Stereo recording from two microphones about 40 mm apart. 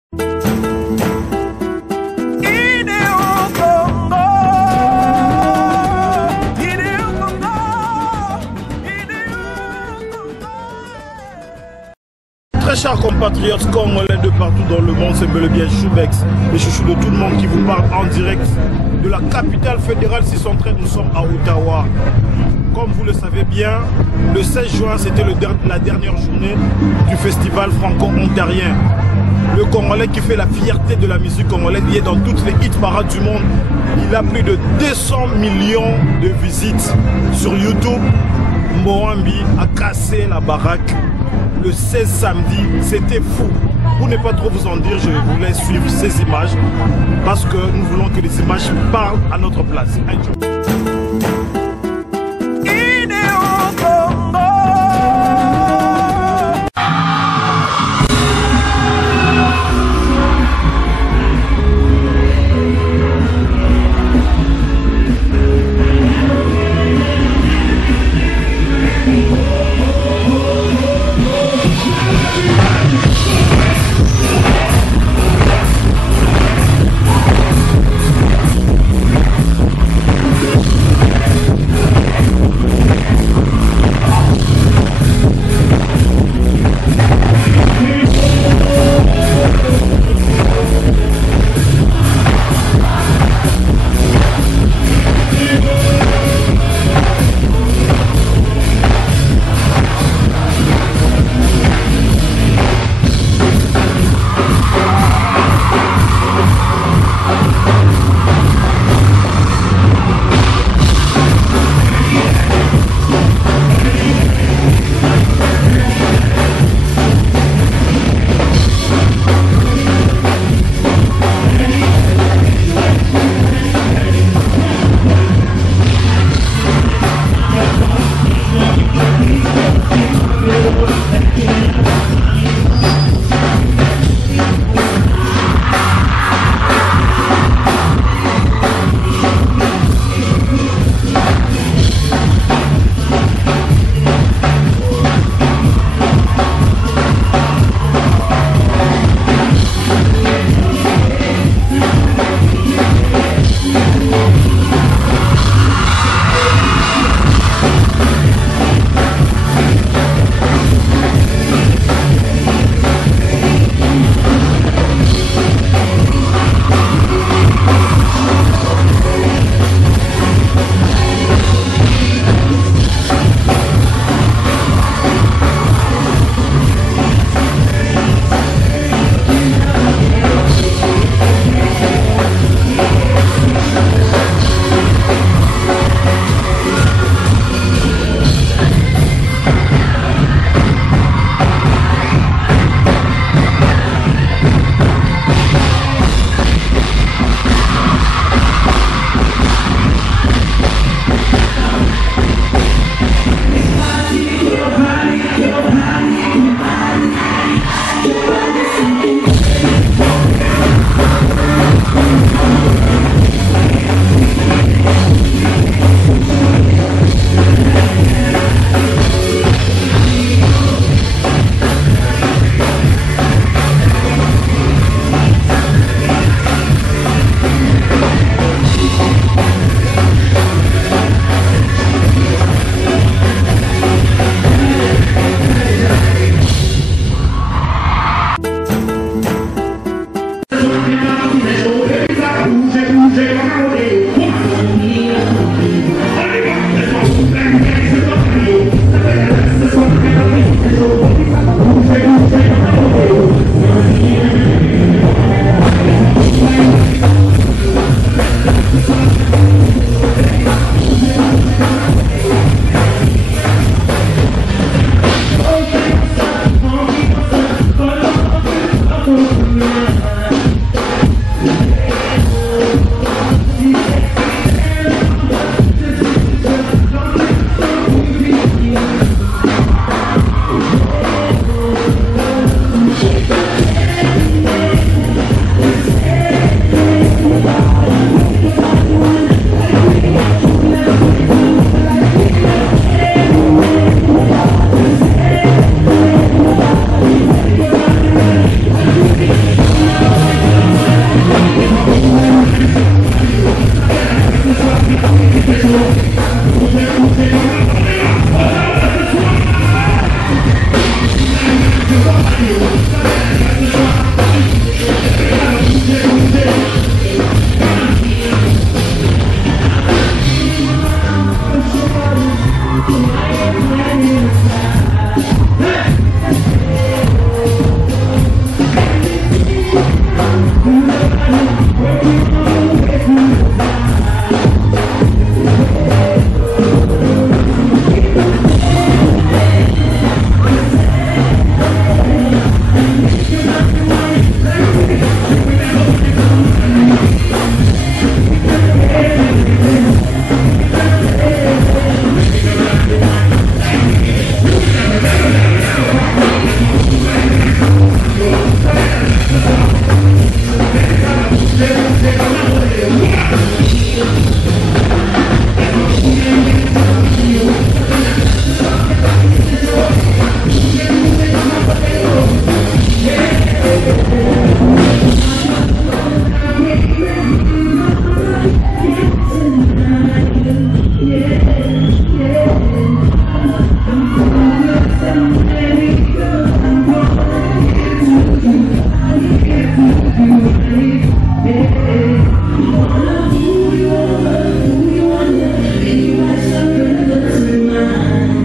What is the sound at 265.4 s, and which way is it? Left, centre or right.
Music, centre.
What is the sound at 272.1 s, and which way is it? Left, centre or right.
Music, centre.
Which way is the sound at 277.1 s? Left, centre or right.
Centre.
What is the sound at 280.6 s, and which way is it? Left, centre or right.
Music, centre.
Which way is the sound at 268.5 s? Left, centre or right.
Centre.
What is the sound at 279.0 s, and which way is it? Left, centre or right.
Music, centre.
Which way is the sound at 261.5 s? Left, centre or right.
Left.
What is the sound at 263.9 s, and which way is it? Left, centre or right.
Music, left.